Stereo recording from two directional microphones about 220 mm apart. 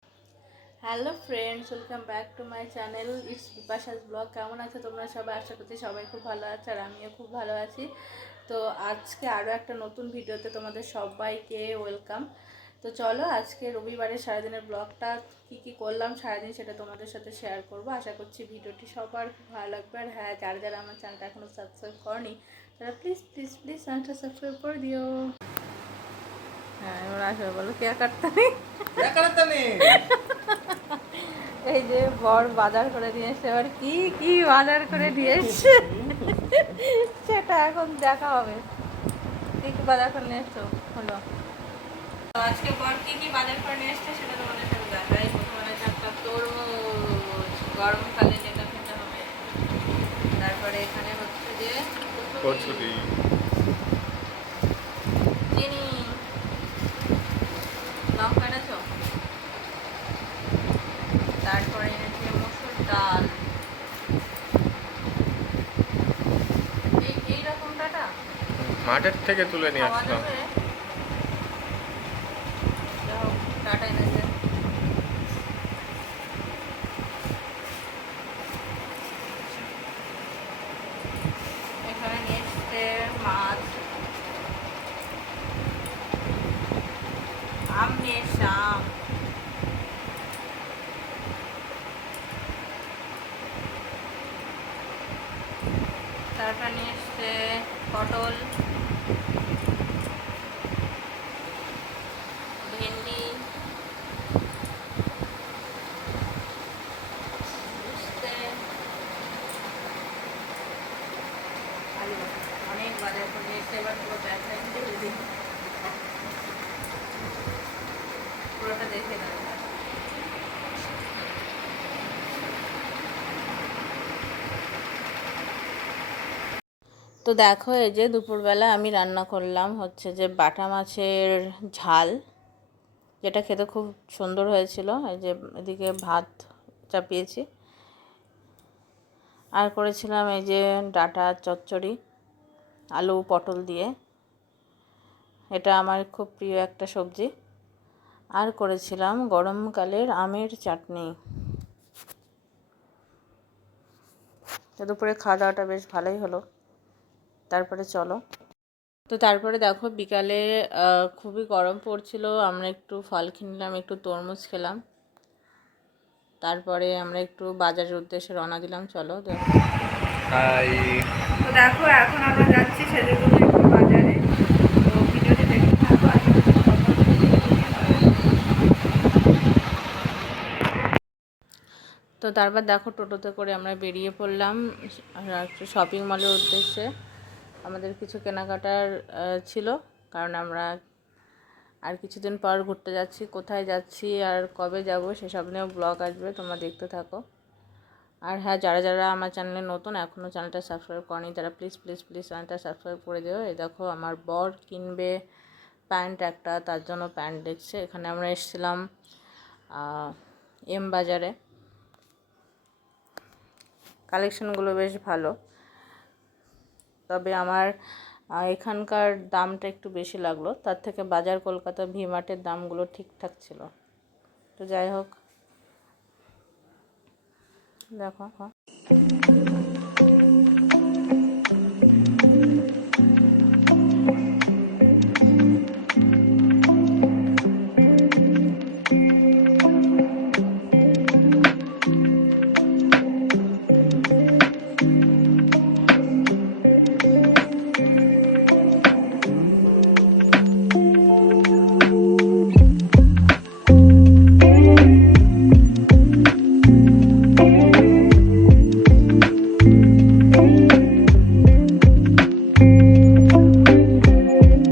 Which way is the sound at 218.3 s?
10° left (ahead or behind).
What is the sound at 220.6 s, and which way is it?
A woman's voice, centre (ahead or behind).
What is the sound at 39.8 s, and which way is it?
A woman's voice, 10° right (ahead or behind).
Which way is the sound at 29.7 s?
10° right (ahead or behind).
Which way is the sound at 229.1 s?
Centre (ahead or behind).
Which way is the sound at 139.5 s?
20° left (ahead or behind).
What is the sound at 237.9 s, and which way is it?
Music, centre (ahead or behind).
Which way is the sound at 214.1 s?
5° left (ahead or behind).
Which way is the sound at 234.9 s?
Centre (ahead or behind).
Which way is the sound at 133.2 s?
25° left (ahead or behind).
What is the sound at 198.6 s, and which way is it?
A woman's voice, 20° left (ahead or behind).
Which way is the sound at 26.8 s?
10° right (ahead or behind).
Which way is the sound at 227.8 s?
5° left (ahead or behind).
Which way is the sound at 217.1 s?
5° left (ahead or behind).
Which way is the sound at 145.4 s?
20° left (ahead or behind).